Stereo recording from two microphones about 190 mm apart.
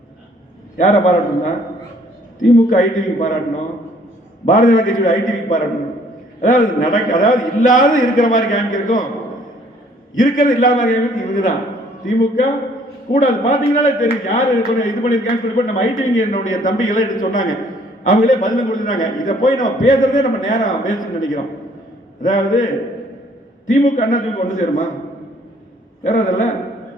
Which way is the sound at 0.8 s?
45° left (ahead or behind).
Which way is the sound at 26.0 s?
45° left (ahead or behind).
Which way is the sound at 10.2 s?
45° left (ahead or behind).